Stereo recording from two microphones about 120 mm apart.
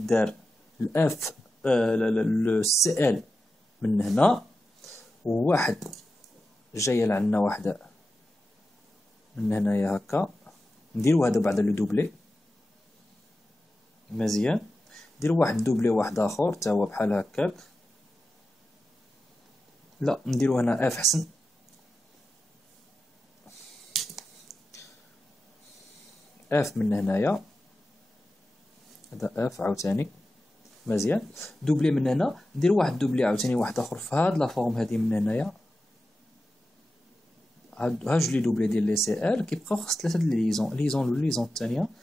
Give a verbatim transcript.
دار الاف لو سي ال من هنا، وواحد جايه لعندنا واحده من هنايا هكا، نديرو هذا بعد لو دوبلي مزيان، نديرو واحد دوبلي واحد اخر حتى هو بحال هكاك، لا نديرو هنا اف حسن، اف من هنايا هذا اف عاوتاني مزيان، دوبلي من هنا، ندير واحد دوبلي عاوتاني واحد اخر في هاد لا فورم هادي من هنايا، هاد هاد جوج لي دوبلي ديال لي سي ال كيبقاو خص ثلاثه د ليزون، ليزون الاولى ليزون الثانيه،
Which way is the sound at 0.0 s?
5° left (ahead or behind).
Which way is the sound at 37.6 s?
5° left (ahead or behind).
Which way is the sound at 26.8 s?
20° left (ahead or behind).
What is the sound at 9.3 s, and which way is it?
Speech, 15° left (ahead or behind).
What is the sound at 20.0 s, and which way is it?
Speech, 5° left (ahead or behind).